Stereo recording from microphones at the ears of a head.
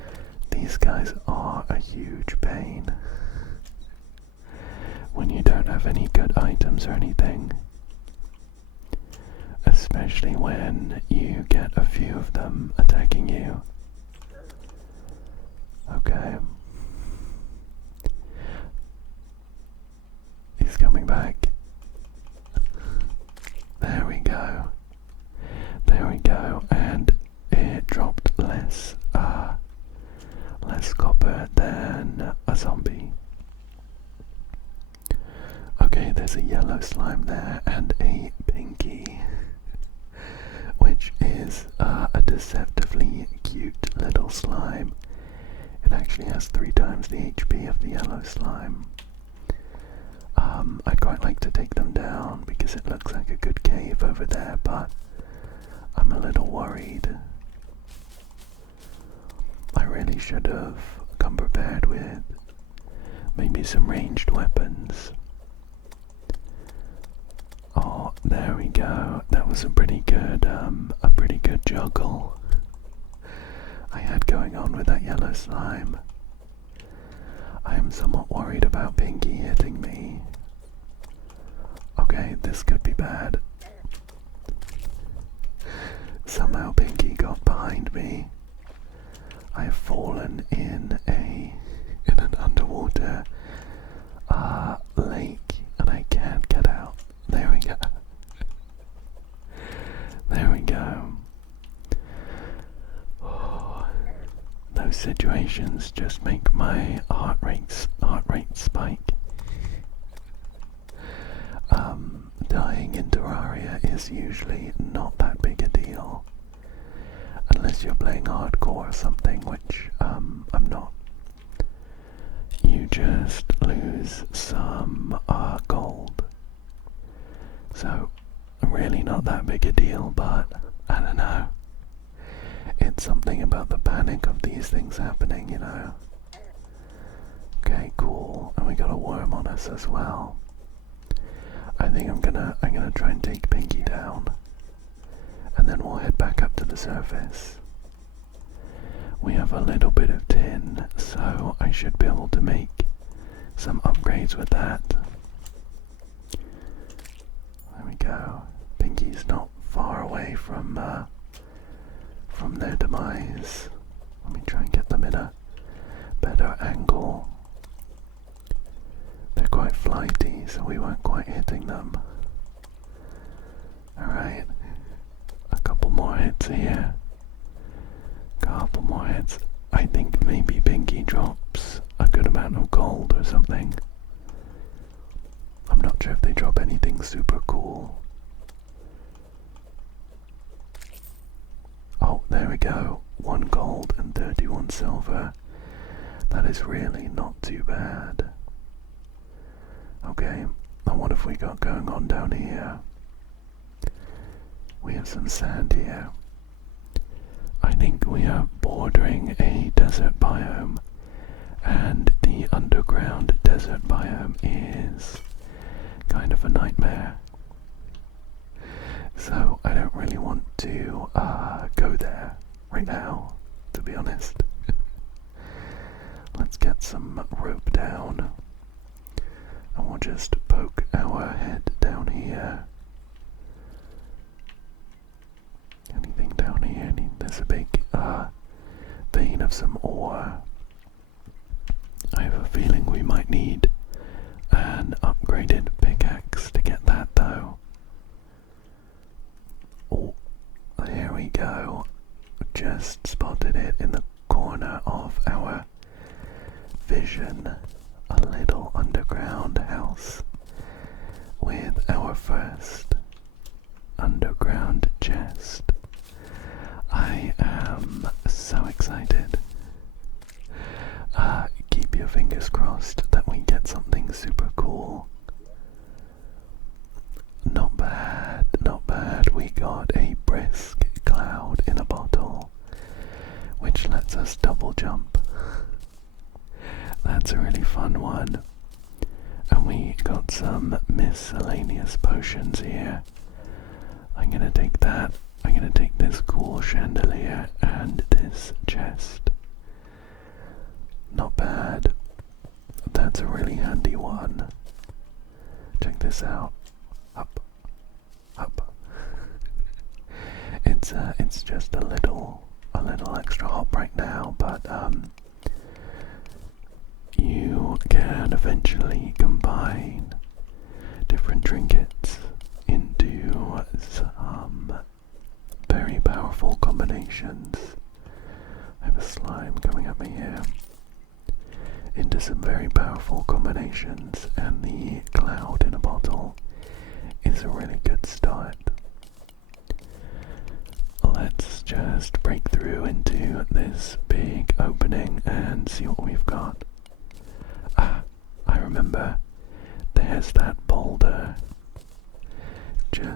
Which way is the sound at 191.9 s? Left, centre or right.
Right.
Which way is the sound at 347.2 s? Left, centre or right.
Left.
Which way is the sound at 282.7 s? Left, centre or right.
Right.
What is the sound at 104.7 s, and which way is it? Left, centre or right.
Speech, left.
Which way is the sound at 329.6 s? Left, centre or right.
Right.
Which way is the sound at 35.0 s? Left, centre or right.
Right.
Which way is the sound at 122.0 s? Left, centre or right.
Left.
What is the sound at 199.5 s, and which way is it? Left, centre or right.
Speech, right.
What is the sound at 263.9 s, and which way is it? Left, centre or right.
Whispering, left.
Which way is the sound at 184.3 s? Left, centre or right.
Left.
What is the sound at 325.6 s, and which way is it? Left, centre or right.
Speech, right.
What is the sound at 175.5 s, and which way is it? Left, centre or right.
Speech, left.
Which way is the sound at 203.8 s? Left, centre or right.
Right.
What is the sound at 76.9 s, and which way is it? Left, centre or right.
Speech, right.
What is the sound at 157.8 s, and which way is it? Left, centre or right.
Speech, right.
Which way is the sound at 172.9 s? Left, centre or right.
Right.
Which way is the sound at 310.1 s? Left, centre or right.
Right.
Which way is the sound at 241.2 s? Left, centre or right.
Left.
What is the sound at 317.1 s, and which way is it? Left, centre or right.
Speech, left.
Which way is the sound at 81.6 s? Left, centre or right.
Right.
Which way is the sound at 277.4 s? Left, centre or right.
Right.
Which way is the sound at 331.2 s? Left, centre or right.
Right.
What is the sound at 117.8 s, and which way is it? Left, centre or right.
Speech, right.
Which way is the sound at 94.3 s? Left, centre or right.
Right.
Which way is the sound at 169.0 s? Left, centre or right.
Right.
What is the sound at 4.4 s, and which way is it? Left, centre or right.
Speech, left.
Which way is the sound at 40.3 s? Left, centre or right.
Right.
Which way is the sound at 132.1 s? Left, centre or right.
Right.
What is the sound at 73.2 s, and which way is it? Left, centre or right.
Whispering, right.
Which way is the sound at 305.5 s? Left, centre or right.
Right.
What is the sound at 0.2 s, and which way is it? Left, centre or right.
Speech, right.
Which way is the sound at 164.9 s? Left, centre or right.
Right.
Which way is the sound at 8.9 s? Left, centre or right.
Left.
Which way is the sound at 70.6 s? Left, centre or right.
Left.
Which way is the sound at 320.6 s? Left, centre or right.
Left.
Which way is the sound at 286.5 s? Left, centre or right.
Left.